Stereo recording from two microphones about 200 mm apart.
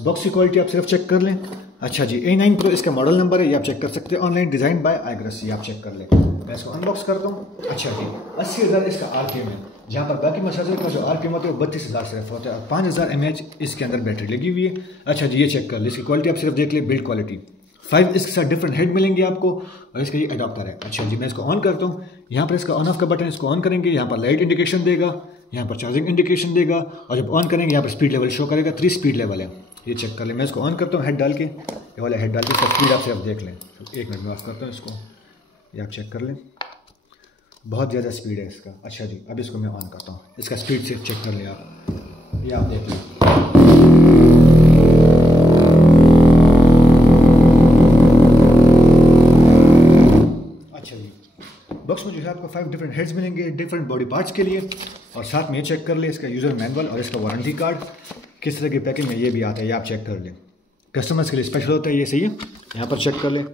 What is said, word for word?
Box की quality आप सिर्फ चेक कर लें। अच्छा जी, ए नाइन प्रो इसका मॉडल नंबर है, ये आप चेक कर सकते हैं ऑनलाइन, डिज़ाइन बाय आईग्रेस, ये आप चेक कर लें। मैं इसको अनबॉक्स करता हूँ। अच्छा जी, अस्सी हज़ार इसका आर पी एम है, जहाँ पर बाकी मसाजर का जो आर पी एम होता है वो बत्तीस हज़ार सिर्फ होता है। पाँच हज़ार एम एच इसके अंदर बैटरी लगी हुई है। अच्छा जी, ये चेक कर लें, इसकी क्वालिटी आप सिर्फ देख लें, बिल्ड क्वालिटी। फाइव इसके साथ डिफरेंट हेड मिलेंगे आपको और इसका ये अडॉप्टर है। अच्छा जी, मैं इसको ऑन करता हूँ। यहाँ पर इसका ऑन ऑफ का बटन, इसको ऑन करेंगे, यहाँ पर लाइट इंडिकेशन देगा, यहाँ पर चार्जिंग इंडिकेशन देगा और जब ऑन करेंगे यहाँ पर स्पीड लेवल शो करेगा, थ्री स्पीड लेवल है, ये चेक कर लें। मैं इसको ऑन करता हूँ हेड डाल के, ये वाला हेड डाल के इसका स्पीड आप सिर्फ देख लें। एक मिनट में ऑफ करता हूँ इसको, ये आप चेक कर लें, बहुत ज़्यादा स्पीड है इसका। अच्छा जी, अब इसको मैं ऑन करता हूँ, इसका स्पीड सिर्फ चेक कर लें आप, ये आप देख लें। अच्छा जी, बॉक्स में जो है आपको फाइव डिफरेंट हेड्स मिलेंगे डिफरेंट बॉडी पार्ट्स के लिए और साथ में ये चेक कर ले इसका यूज़र मैनुअल और इसका वारंटी कार्ड किस तरह की पैकिंग में ये भी आता है, ये आप चेक कर लें। कस्टमर्स के लिए स्पेशल होता है ये, सही है, यहाँ पर चेक कर लें।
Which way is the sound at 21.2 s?
55° left (ahead or behind).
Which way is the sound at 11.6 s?
65° left (ahead or behind).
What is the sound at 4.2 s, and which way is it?
Speech, 60° left (ahead or behind).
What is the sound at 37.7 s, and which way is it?
Speech, 70° left (ahead or behind).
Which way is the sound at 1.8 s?
60° left (ahead or behind).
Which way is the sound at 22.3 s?
65° left (ahead or behind).